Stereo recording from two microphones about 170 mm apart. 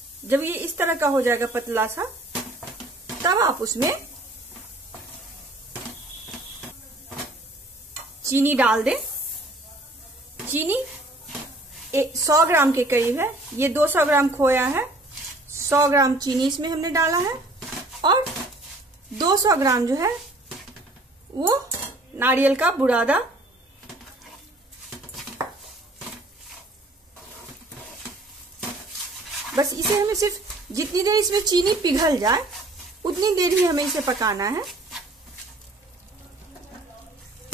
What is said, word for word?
जब ये इस तरह का हो जाएगा पतला सा, तब आप उसमें चीनी डाल दें। चीनी सौ ग्राम के करीब है, ये दो सौ ग्राम खोया है, सौ ग्राम चीनी इसमें हमने डाला है और दो सौ ग्राम जो है वो नारियल का बुरादा। बस इसे हमें सिर्फ जितनी देर इसमें चीनी पिघल जाए उतनी देर ही हमें इसे पकाना है।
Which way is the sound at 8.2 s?
15° right (ahead or behind).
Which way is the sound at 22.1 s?
10° right (ahead or behind).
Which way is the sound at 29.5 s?
20° right (ahead or behind).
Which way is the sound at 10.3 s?
10° right (ahead or behind).